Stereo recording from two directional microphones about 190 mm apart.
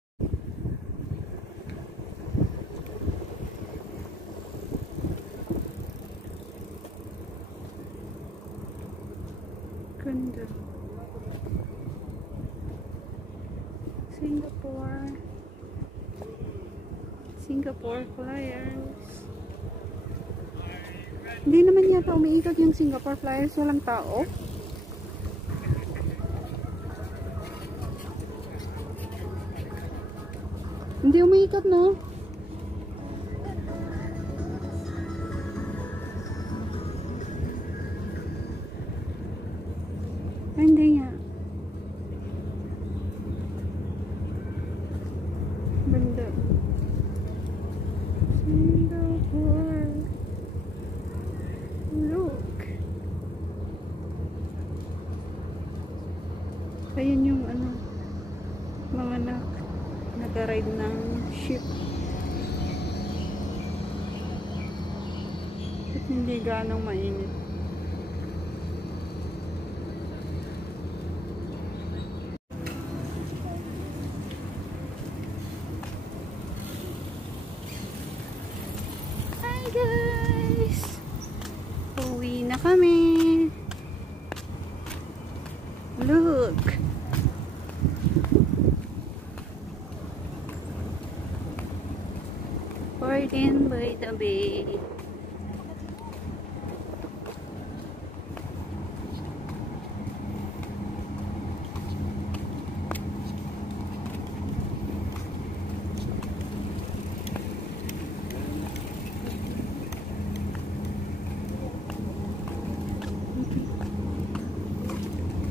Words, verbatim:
Ganda. Singapore. Singapore Flyers. Hindi naman yata umiikot yung Singapore Flyers. Walang tao. Hindi umiikot, no? Hindi nga. Banda. Singapore. Look. Ayun yung ano, mga nak nag-ride ng ship. At hindi ganong mainit. Guys, uwi na kami. Look, Pardon by the Bay.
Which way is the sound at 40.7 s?
10° right (ahead or behind).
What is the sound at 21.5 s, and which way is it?
Speech, 15° right (ahead or behind).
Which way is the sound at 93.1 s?
5° left (ahead or behind).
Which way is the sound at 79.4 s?
5° right (ahead or behind).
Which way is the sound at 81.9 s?
Centre (ahead or behind).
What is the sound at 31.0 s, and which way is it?
Speech, 25° right (ahead or behind).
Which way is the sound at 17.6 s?
5° right (ahead or behind).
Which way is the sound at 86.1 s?
5° right (ahead or behind).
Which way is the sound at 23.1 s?
15° right (ahead or behind).